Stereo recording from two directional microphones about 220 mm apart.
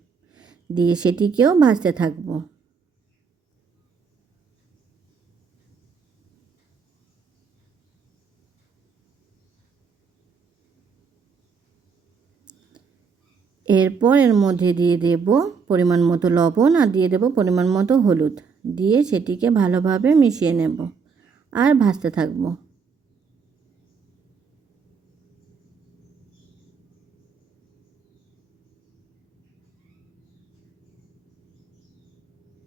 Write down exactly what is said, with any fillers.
দিয়ে সেটিকেও ভাজতে থাকব। এরপর এর মধ্যে দিয়ে দেব পরিমাণ মতো লবণ আর দিয়ে দেব পরিমাণ মতো হলুদ, দিয়ে সেটিকে ভালোভাবে মিশিয়ে নেব আর ভাজতে থাকব।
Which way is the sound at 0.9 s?
5° right (ahead or behind).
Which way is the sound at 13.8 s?
5° right (ahead or behind).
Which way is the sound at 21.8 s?
5° right (ahead or behind).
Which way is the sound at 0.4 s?
20° right (ahead or behind).